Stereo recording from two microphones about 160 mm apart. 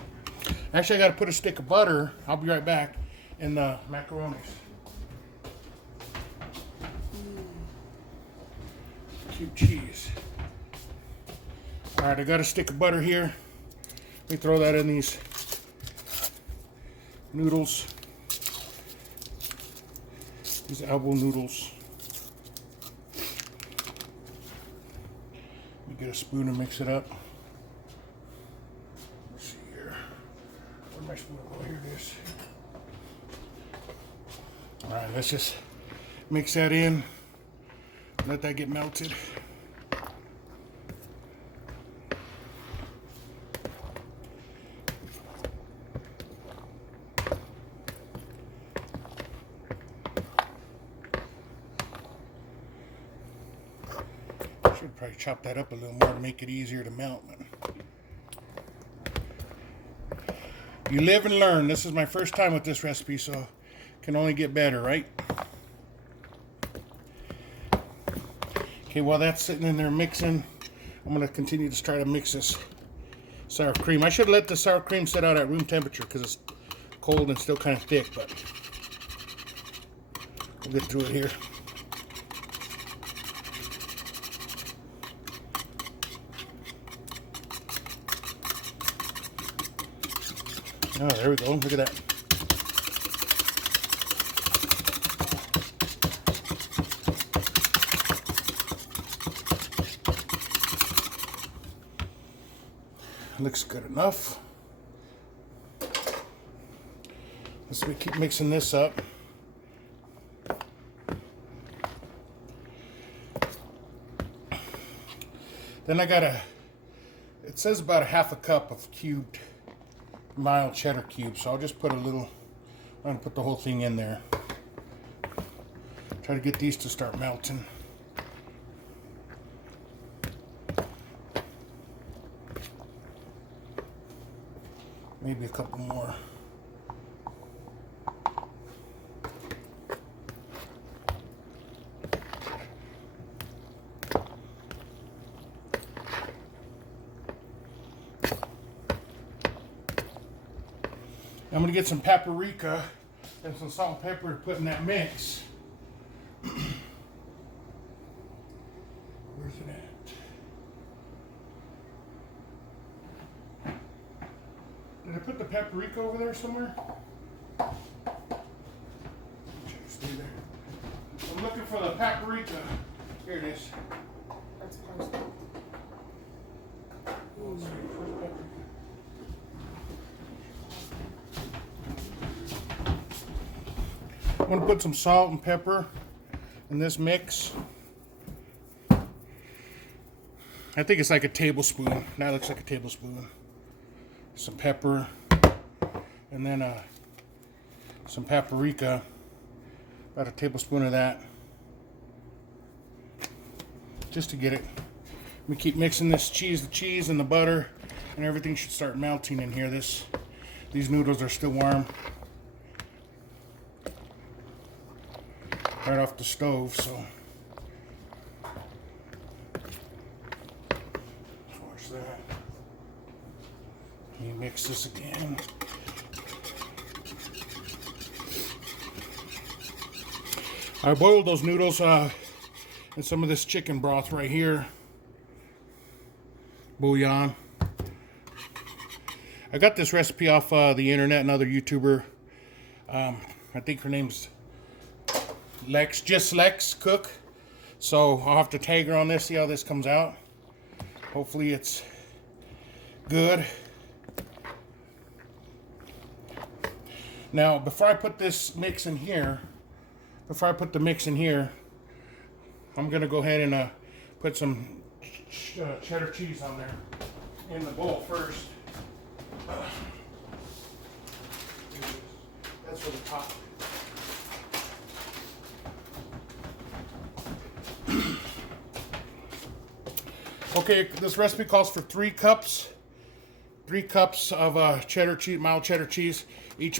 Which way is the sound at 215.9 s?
80° right.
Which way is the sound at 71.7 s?
70° right (ahead or behind).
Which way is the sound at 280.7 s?
90° right.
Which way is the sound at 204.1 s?
90° right.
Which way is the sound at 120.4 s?
40° right (ahead or behind).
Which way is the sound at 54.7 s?
60° right (ahead or behind).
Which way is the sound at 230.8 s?
85° right.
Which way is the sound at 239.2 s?
85° right.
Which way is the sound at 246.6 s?
70° right (ahead or behind).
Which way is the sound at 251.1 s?
85° right.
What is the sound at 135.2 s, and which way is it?
Speech, 45° right (ahead or behind).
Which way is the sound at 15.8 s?
30° right (ahead or behind).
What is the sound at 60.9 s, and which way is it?
Speech, 55° right (ahead or behind).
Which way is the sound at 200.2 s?
90° right.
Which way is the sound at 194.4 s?
90° right.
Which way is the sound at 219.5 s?
10° left (ahead or behind).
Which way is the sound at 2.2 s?
50° right (ahead or behind).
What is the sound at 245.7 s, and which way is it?
Speech, 65° right (ahead or behind).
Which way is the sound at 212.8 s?
10° right (ahead or behind).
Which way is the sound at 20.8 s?
70° right (ahead or behind).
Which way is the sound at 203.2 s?
40° right (ahead or behind).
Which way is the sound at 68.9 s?
55° right (ahead or behind).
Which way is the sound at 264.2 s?
90° right.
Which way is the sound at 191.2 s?
80° right.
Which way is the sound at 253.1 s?
75° right (ahead or behind).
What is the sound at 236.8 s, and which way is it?
Speech, 90° right.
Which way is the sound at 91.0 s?
65° right (ahead or behind).